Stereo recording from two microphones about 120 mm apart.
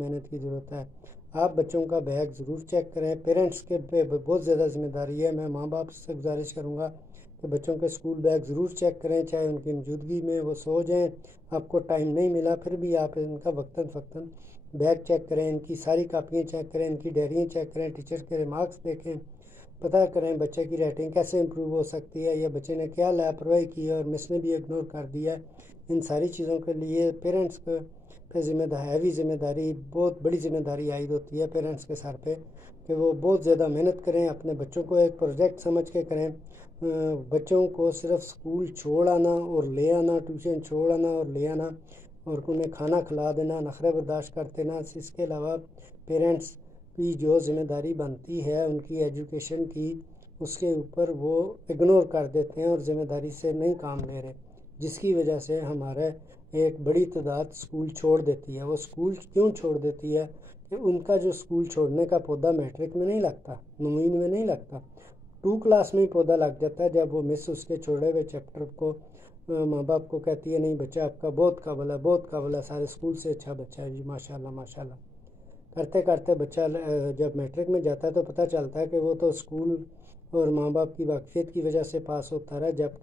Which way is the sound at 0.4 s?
15° right (ahead or behind).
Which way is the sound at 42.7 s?
20° right (ahead or behind).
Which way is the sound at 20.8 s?
20° right (ahead or behind).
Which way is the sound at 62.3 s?
20° right (ahead or behind).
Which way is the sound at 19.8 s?
20° right (ahead or behind).